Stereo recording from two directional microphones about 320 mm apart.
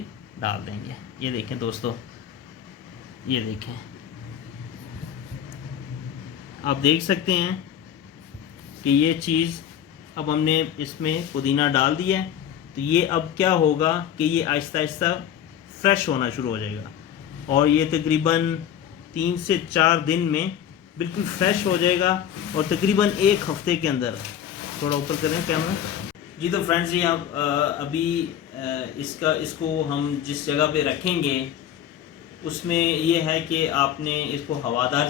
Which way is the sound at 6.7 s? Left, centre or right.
Centre.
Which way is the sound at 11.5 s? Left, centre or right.
Centre.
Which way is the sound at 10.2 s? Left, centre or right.
Left.